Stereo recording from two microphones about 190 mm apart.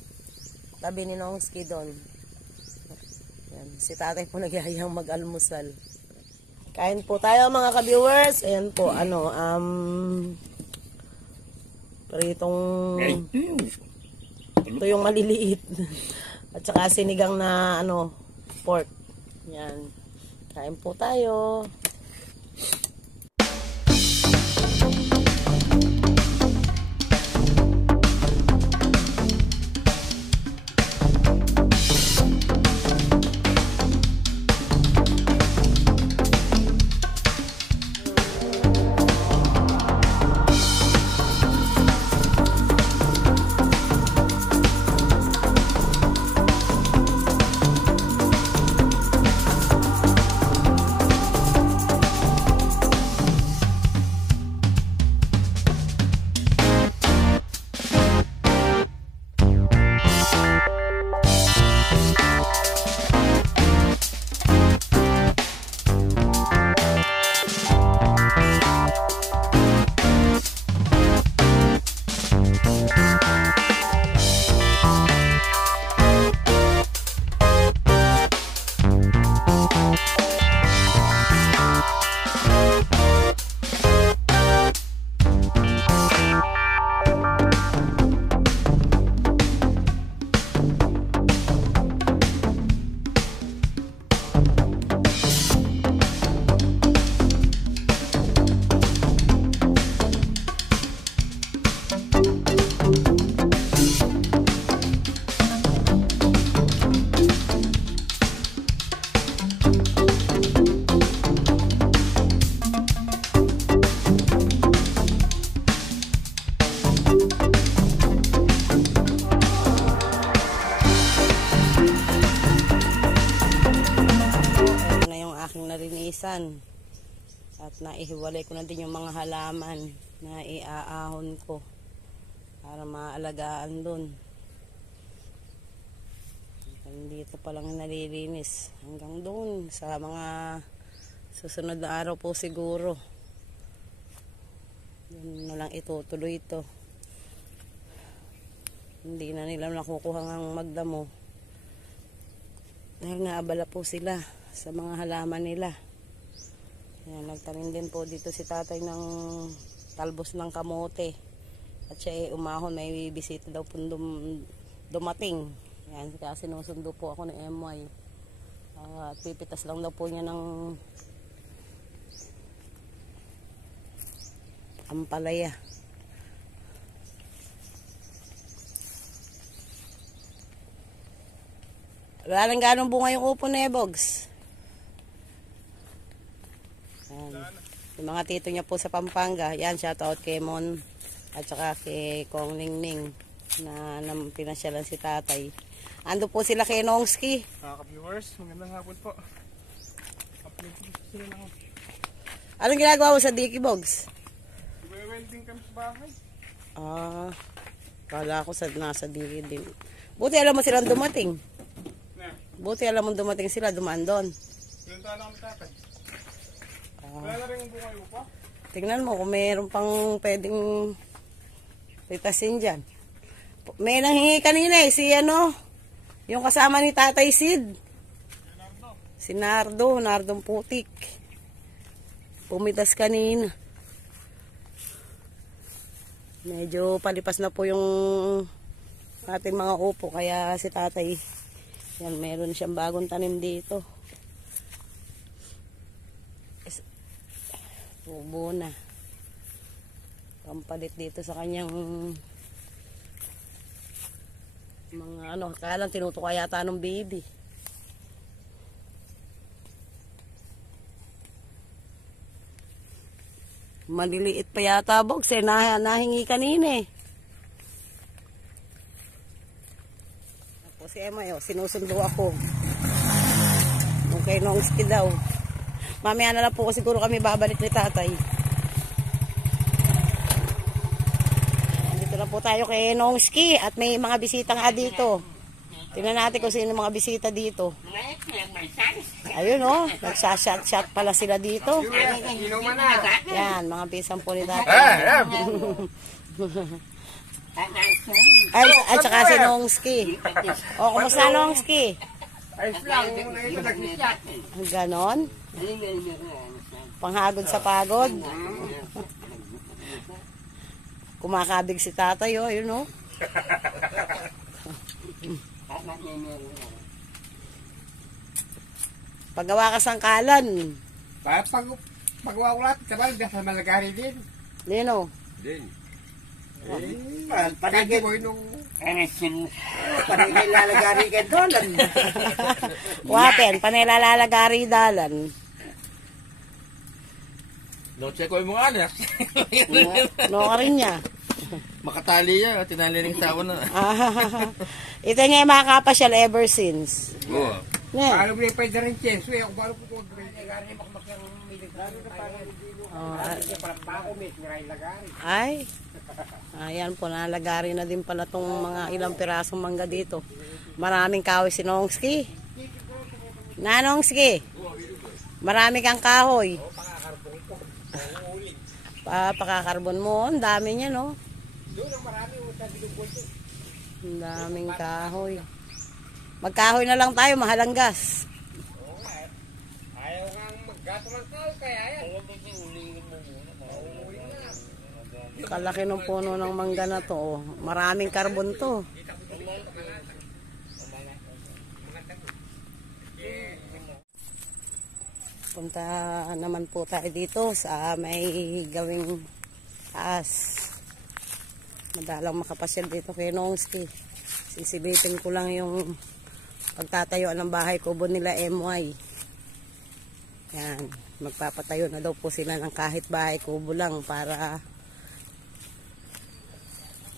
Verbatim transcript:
Tabi ni Nongski doon. Yan. Si tatay po nagyayang mag-almusal. Kain po tayo mga ka-viewers. Ayan po, ano, um, pritong, ito yung maliliit. At saka sinigang na, ano, pork. Yan. Kain po tayo. Nalinisan at naihiwalay ko na din yung mga halaman na iaahon ko para maalagaan dun. Dito pa lang nalilinis hanggang dun sa mga susunod na araw po siguro. Yun na lang itutuloy ito. Hindi na nila nakukuha ng magdamo dahil naabala po sila sa mga halaman nila. Ayan, nagtanim din po dito si tatay ng talbos ng kamote. At siya ay umahon, may bisita daw po dum dumating. Ayan, kaya sinusundo po ako ng M Y. Uh, at pipitas lang daw po niya ng ampalaya. Wala lang ganong bunga yung upo na eh, Bogs. Ayan. Yung mga tito niya po sa Pampanga. Yan, shout out kay Mon at saka kay Kong Ningning na, na pinasyalan si tatay. Ando po sila kay Nongski. Mga ka-viewers, magandang hapon po. Anong ginagawa mo sa Diki, Bogs? Welding kami sa bahay. Ah, kala ko sa nasa Diki din. Buti alam mo silang dumating. Buti alam mo dumating sila, dumaan doon. Pinunta lang kami tatay. Wala na rin yung bunga lupa? Tingnan mo kung mayroon pang pwedeng Pitasin dyan. May nanghingi kanina eh, si ano, yung kasama ni Tatay Sid. Si Nardo, Nardong putik. Pumitas kanina. Medyo palipas na po yung ating mga upo, kaya si Tatay, yan, meron siyang bagong tanim dito. Tubo na. Pampalit dito sa kanyang mga ano, kaya lang tinutuka yata ng baby. Maliliit pa yata, Bogs, eh. Nah nahingi kanina eh. Ako si Emma, oh, sinusundo ako. Okay, nung ski daw. Mamaya na lang po siguro kami babalik ni Tatay. Dito na po tayo kay Nongski at may mga bisita nga dito. Tingnan natin kung sino mga bisita dito. Ayun oh, nagsashot-shot pala sila dito. Yan, mga pisang po ni Tatay. Ay, at saka si Nongski. O, kumusta Nongski? Ganon? Panghagod sa pagod. Kumakabig si Tatay oh, yun oh. Paggawa ka sangkalan. Pag paggawa ko lahat, sabay, nasa malagari din. Lino? Din. Eh, panigil mo nung... Panigil lalagari ka doon. Wapen, panilalagari dalan. No, check ko yung mga anak. No, ka rin niya. Makatali yan, tinali rin sa na. Ito nga yung mga kapasyal ever since. Oo. Paano ba yung pwede rin chance? Ako paano po kung gari makmak yung military na parang ay, ayan po, nalagari na din pala itong mga ilang pirasong mangga dito. Maraming kahoy si Nongski. Nanongski, marami kang kahoy. Pa, pakakarbon mo, ang dami niya, no? Ang daming kahoy. Magkahoy na lang tayo, mahalang gas. Ayaw nga maggato ng kahoy, kaya yan. Kalaki ng puno ng mangga na to. Maraming karbon to. Punta naman po tayo dito sa may gawing taas. Madalang makapasyal dito kay Nongski. Sisibitin ko lang yung pagtatayuan ng bahay kubo nila M Y. Yan. Magpapatayo na daw po sila ng kahit bahay kubo lang para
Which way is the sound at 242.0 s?
Centre (ahead or behind).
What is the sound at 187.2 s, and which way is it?
Speech, centre (ahead or behind).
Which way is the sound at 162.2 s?
Centre (ahead or behind).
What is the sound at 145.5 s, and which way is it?
Speech, centre (ahead or behind).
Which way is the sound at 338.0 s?
20° left (ahead or behind).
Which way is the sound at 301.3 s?
10° right (ahead or behind).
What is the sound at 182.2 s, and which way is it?
Speech, centre (ahead or behind).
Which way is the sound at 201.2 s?
Centre (ahead or behind).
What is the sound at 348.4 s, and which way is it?
Speech, 65° right (ahead or behind).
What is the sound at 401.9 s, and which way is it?
Speech, 10° right (ahead or behind).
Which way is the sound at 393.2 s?
65° right (ahead or behind).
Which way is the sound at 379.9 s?
40° right (ahead or behind).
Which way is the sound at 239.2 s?
10° right (ahead or behind).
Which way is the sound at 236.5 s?
15° right (ahead or behind).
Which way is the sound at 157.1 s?
Centre (ahead or behind).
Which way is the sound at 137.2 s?
5° right (ahead or behind).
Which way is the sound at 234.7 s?
Centre (ahead or behind).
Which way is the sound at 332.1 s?
Centre (ahead or behind).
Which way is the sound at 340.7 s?
5° right (ahead or behind).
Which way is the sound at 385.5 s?
5° right (ahead or behind).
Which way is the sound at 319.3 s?
Centre (ahead or behind).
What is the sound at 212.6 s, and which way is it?
Speech, centre (ahead or behind).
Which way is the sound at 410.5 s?
15° right (ahead or behind).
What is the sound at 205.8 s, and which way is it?
Mantra, 10° right (ahead or behind).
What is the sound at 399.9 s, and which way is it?
Walk, 10° right (ahead or behind).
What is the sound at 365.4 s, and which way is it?
Speech, 5° right (ahead or behind).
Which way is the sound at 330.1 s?
65° right (ahead or behind).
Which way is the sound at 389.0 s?
65° right (ahead or behind).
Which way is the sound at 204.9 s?
5° right (ahead or behind).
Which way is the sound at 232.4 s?
10° right (ahead or behind).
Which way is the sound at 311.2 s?
5° right (ahead or behind).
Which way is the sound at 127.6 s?
Centre (ahead or behind).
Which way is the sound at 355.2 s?
Centre (ahead or behind).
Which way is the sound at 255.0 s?
5° left (ahead or behind).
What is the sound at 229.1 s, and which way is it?
Speech, 5° right (ahead or behind).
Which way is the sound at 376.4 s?
Centre (ahead or behind).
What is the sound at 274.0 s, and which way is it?
Speech, 10° right (ahead or behind).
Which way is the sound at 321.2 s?
65° right (ahead or behind).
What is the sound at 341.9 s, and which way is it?
A man's voice, 20° left (ahead or behind).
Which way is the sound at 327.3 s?
50° right (ahead or behind).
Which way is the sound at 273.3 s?
15° right (ahead or behind).